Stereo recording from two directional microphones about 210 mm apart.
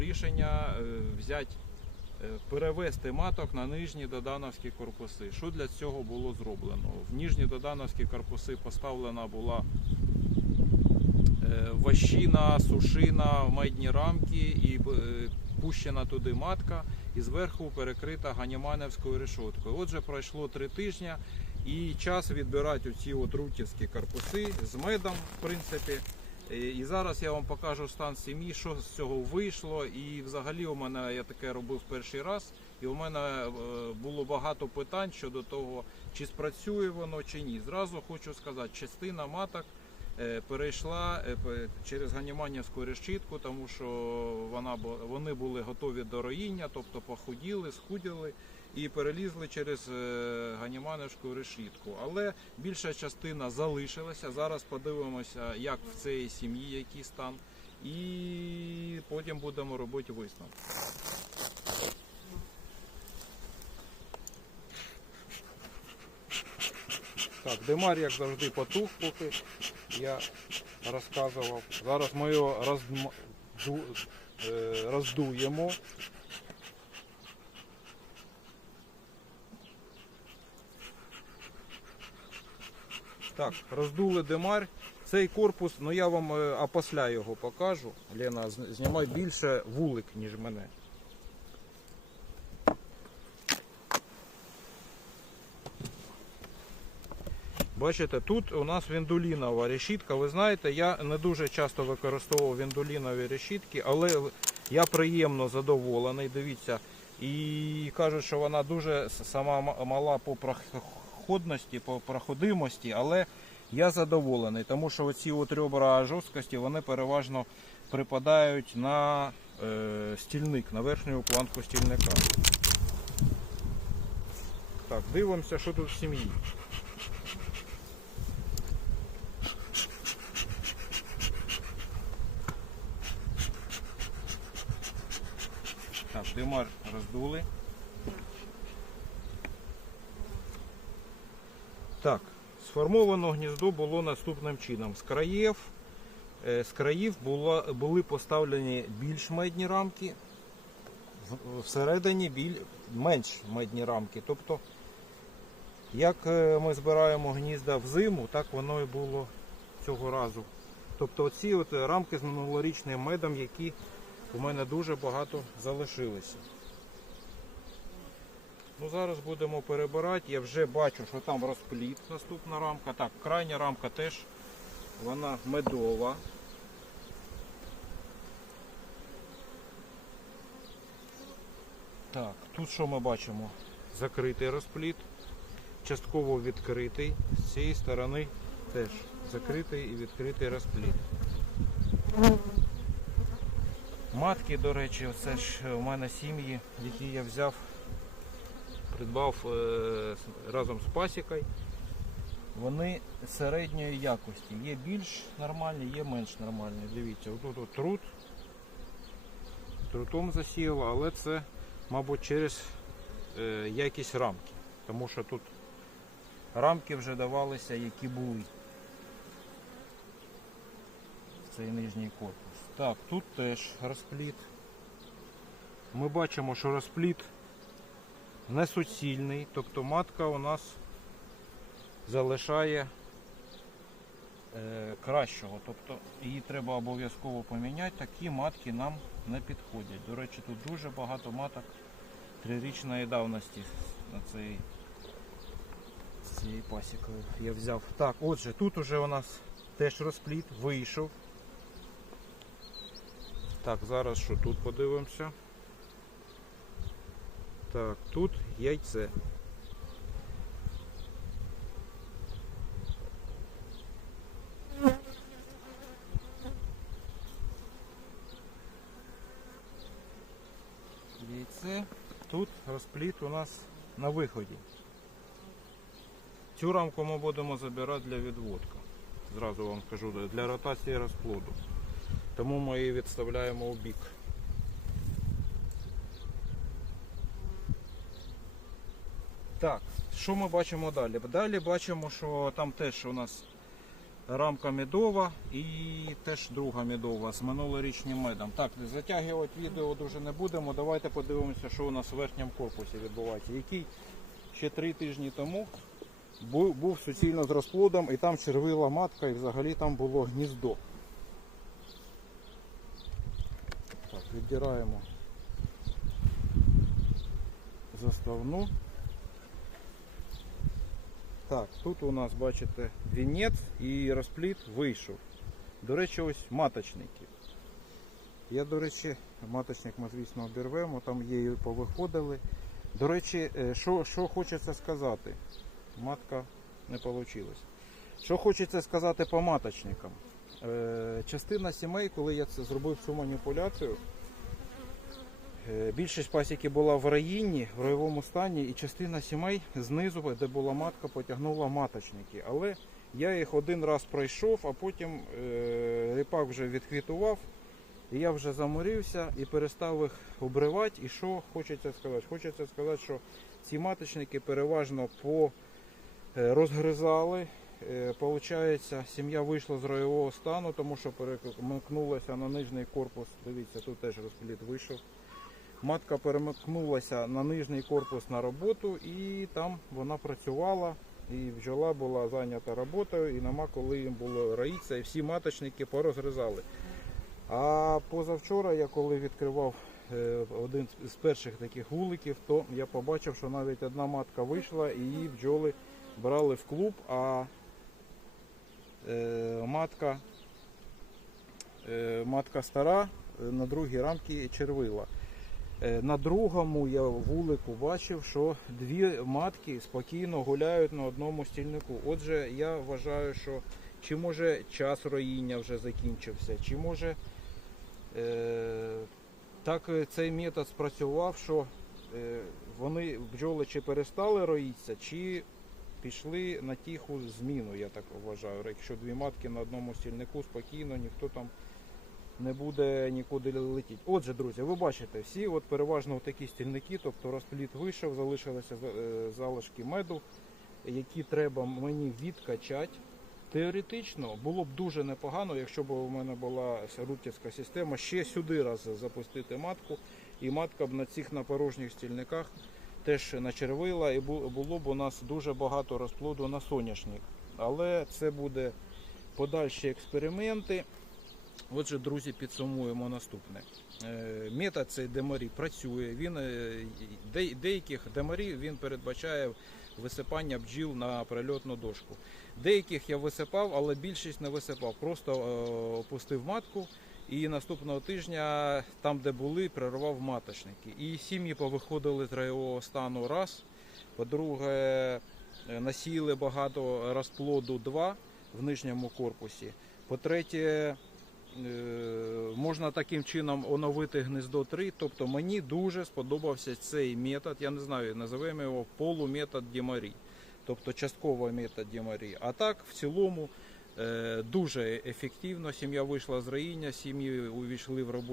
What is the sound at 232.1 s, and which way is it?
Speech, 5° right (ahead or behind).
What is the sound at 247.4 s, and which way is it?
Speech, 20° right (ahead or behind).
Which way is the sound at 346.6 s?
5° left (ahead or behind).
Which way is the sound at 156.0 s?
15° left (ahead or behind).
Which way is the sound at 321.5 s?
15° left (ahead or behind).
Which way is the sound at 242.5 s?
10° right (ahead or behind).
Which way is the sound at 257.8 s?
Centre (ahead or behind).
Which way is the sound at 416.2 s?
Centre (ahead or behind).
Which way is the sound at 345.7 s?
5° left (ahead or behind).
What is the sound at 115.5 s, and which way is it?
Speech, 15° left (ahead or behind).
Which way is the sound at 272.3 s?
15° right (ahead or behind).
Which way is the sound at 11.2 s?
Centre (ahead or behind).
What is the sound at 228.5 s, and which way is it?
Speech, centre (ahead or behind).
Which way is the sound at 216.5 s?
10° right (ahead or behind).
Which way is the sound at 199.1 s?
5° right (ahead or behind).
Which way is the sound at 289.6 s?
5° right (ahead or behind).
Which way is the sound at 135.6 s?
Centre (ahead or behind).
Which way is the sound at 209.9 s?
10° left (ahead or behind).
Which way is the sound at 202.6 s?
15° right (ahead or behind).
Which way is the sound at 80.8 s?
10° right (ahead or behind).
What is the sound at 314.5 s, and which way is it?
Speech, 20° left (ahead or behind).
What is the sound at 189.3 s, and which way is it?
Speech, 5° left (ahead or behind).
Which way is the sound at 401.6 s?
5° left (ahead or behind).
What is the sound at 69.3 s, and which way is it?
Speech, centre (ahead or behind).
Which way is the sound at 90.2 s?
10° right (ahead or behind).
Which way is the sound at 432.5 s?
10° left (ahead or behind).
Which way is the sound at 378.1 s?
5° left (ahead or behind).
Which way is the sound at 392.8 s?
10° left (ahead or behind).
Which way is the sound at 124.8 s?
10° right (ahead or behind).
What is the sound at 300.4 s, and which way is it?
Speech, 15° left (ahead or behind).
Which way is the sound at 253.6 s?
Centre (ahead or behind).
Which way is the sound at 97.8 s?
5° left (ahead or behind).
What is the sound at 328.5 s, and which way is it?
Speech, 15° left (ahead or behind).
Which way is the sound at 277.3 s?
Centre (ahead or behind).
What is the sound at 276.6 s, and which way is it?
Speech, centre (ahead or behind).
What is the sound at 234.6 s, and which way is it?
Speech, 5° right (ahead or behind).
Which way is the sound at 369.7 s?
5° left (ahead or behind).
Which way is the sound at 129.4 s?
20° left (ahead or behind).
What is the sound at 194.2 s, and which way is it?
Speech, 5° right (ahead or behind).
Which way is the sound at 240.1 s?
5° right (ahead or behind).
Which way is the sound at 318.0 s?
10° left (ahead or behind).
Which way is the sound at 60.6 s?
15° right (ahead or behind).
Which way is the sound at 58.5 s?
5° right (ahead or behind).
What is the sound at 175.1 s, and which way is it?
Speech, 10° right (ahead or behind).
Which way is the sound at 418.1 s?
Centre (ahead or behind).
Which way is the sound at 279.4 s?
5° right (ahead or behind).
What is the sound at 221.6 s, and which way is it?
Speech, 10° right (ahead or behind).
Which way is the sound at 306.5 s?
5° left (ahead or behind).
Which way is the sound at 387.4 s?
15° left (ahead or behind).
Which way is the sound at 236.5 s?
5° right (ahead or behind).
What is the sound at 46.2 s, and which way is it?
Speech, centre (ahead or behind).